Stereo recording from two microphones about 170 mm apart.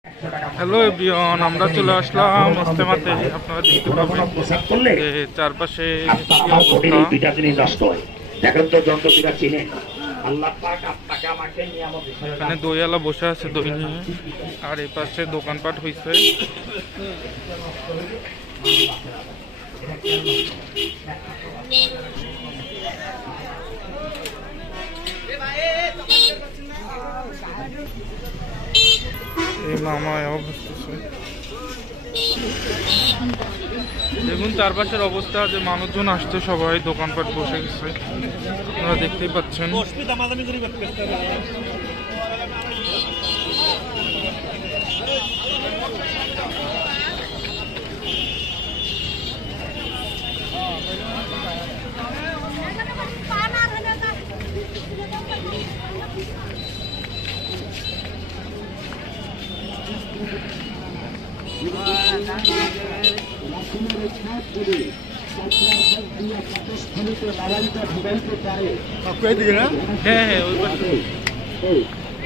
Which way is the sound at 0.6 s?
10° right (ahead or behind).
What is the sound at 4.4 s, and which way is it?
Speech, 90° right.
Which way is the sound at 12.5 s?
10° right (ahead or behind).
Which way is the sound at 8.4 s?
65° right (ahead or behind).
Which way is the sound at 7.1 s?
90° right.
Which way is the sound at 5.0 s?
15° right (ahead or behind).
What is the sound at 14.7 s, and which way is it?
Speech, 5° right (ahead or behind).